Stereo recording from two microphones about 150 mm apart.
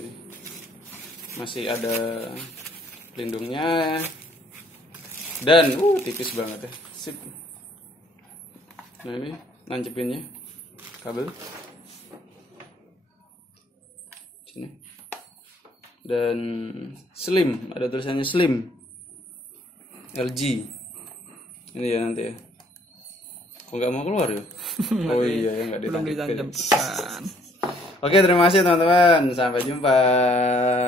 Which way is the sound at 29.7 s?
40° left (ahead or behind).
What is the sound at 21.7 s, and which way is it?
Mantra, 45° left (ahead or behind).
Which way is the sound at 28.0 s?
40° left (ahead or behind).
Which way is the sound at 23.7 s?
50° left (ahead or behind).